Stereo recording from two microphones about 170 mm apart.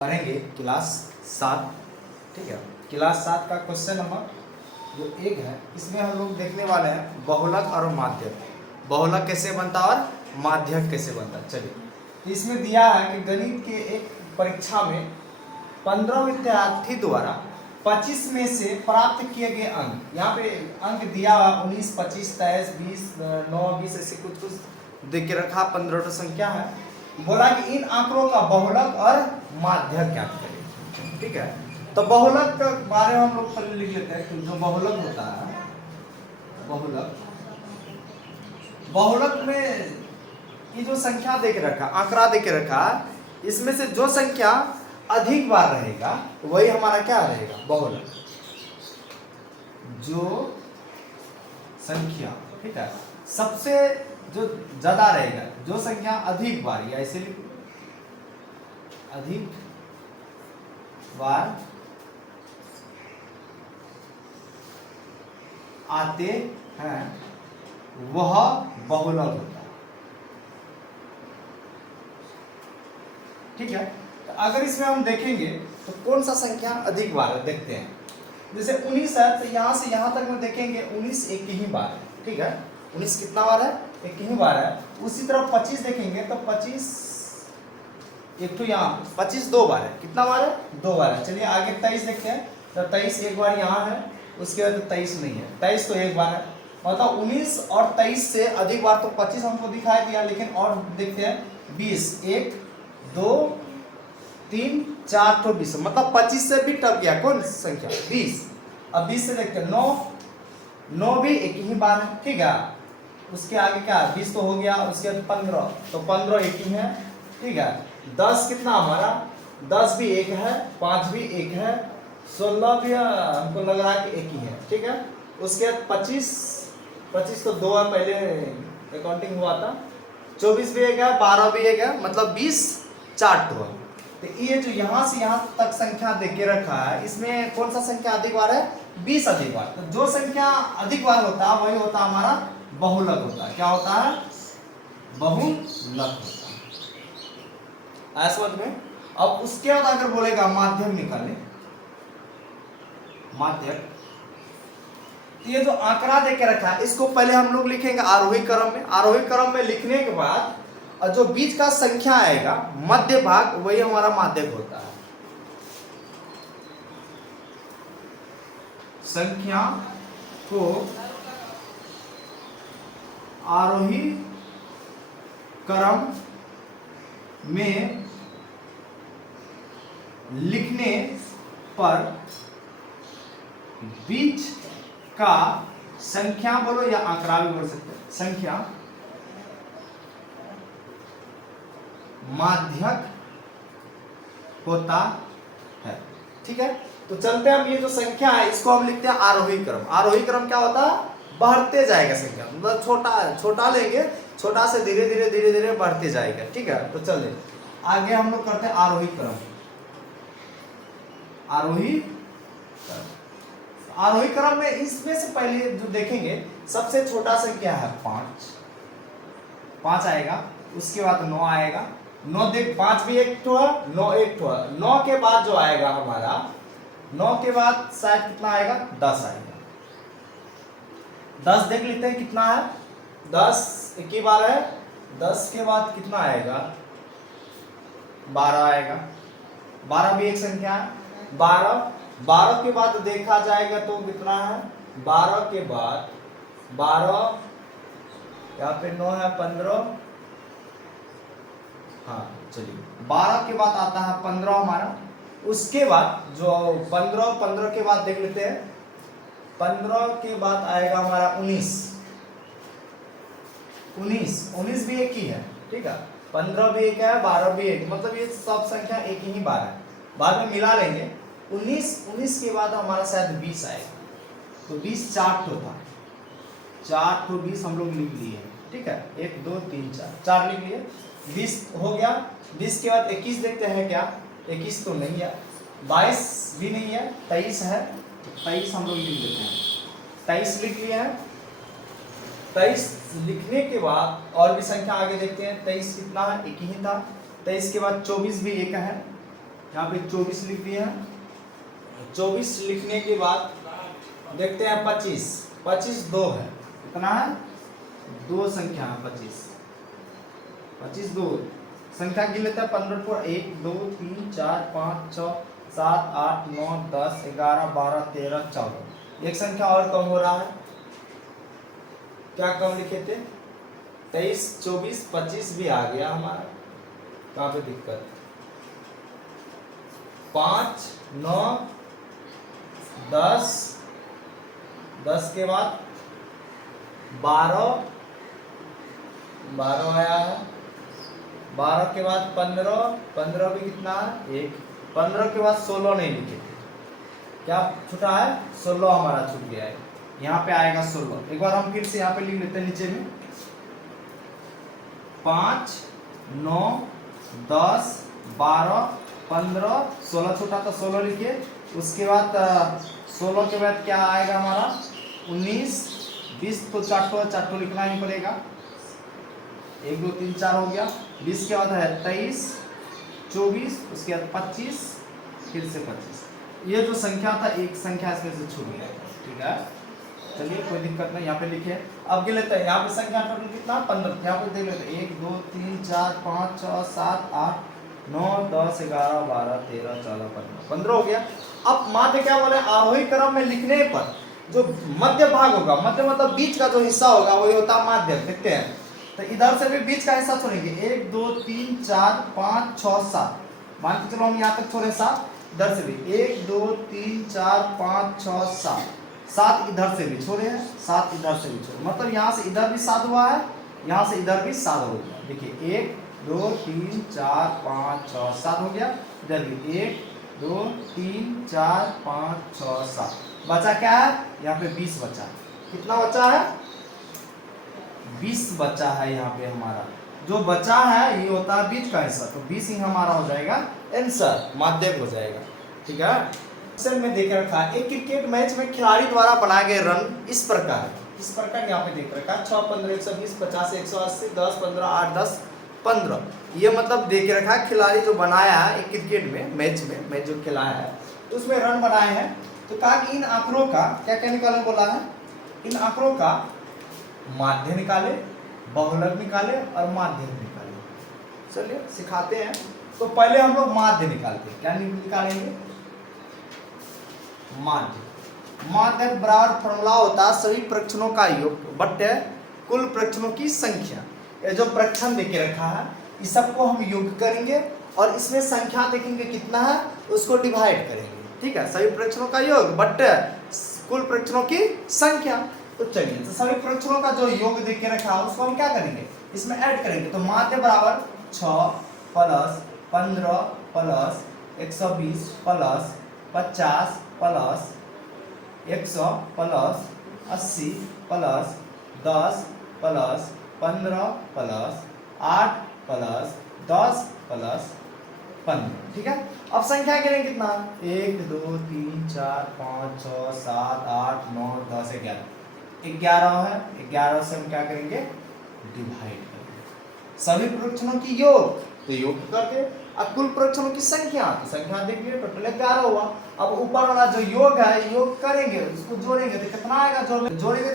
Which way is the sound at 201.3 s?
15° right (ahead or behind).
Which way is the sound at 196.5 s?
20° right (ahead or behind).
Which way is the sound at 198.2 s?
15° right (ahead or behind).